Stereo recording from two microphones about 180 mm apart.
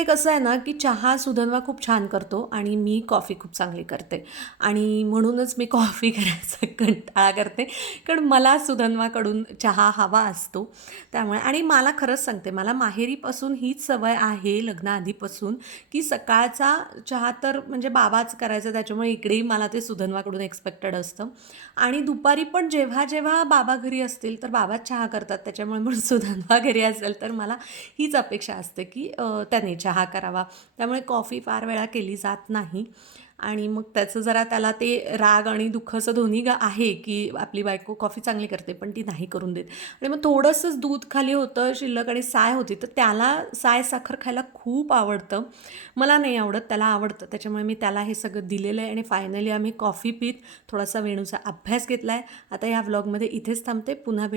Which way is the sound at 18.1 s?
45° right (ahead or behind).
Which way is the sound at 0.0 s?
35° right (ahead or behind).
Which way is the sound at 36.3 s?
40° right (ahead or behind).